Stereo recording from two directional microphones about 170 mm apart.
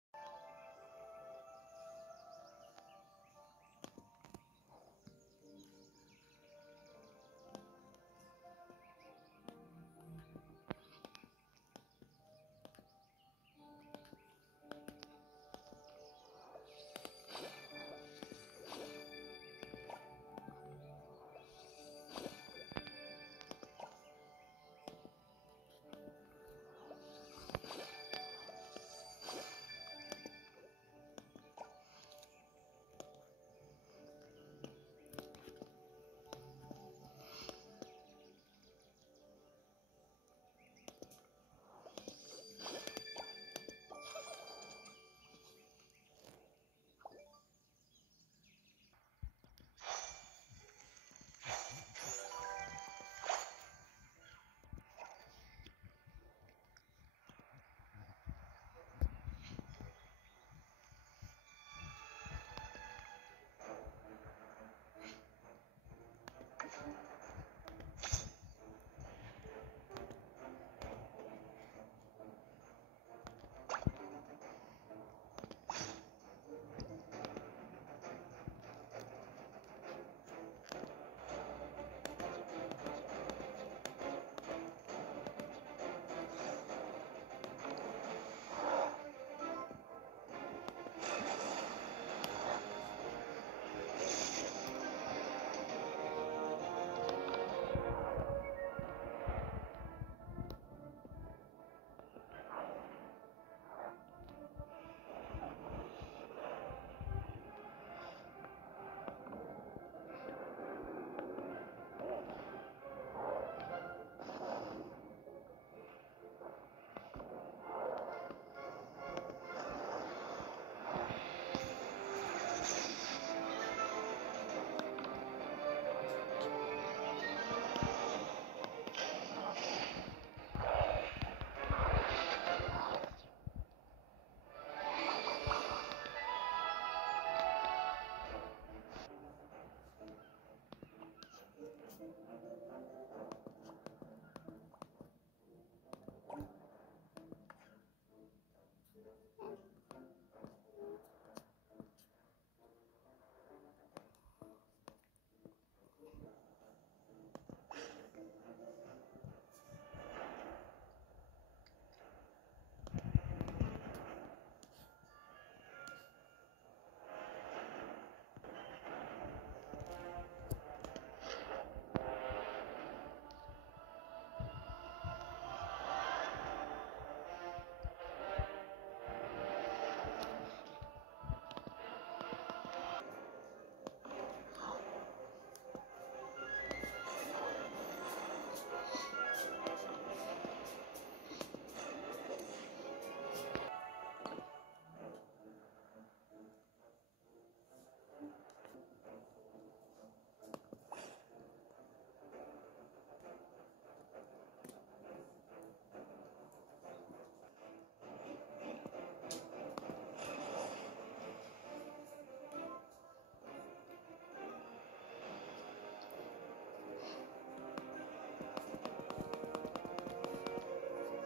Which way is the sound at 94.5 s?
25° right (ahead or behind).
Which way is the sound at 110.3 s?
25° right (ahead or behind).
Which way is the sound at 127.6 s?
50° right (ahead or behind).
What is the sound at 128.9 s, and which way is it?
Music, 25° right (ahead or behind).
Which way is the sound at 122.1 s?
50° right (ahead or behind).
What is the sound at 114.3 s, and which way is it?
Music, 25° right (ahead or behind).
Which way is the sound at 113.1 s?
25° right (ahead or behind).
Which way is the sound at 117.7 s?
25° right (ahead or behind).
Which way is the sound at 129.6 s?
50° right (ahead or behind).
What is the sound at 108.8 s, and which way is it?
Music, 30° right (ahead or behind).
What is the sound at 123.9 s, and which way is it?
Music, 30° right (ahead or behind).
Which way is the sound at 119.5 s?
25° right (ahead or behind).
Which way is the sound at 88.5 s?
30° right (ahead or behind).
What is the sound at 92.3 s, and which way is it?
Music, 30° right (ahead or behind).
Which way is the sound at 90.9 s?
30° right (ahead or behind).